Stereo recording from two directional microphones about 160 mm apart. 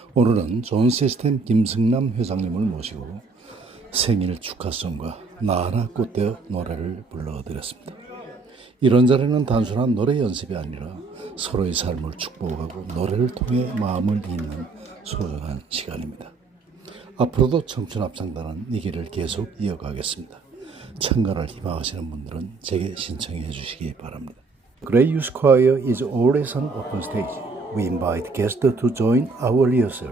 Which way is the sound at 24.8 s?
15° right (ahead or behind).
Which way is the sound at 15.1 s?
40° right (ahead or behind).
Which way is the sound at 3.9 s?
40° right (ahead or behind).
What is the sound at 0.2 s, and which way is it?
Speech, 40° right (ahead or behind).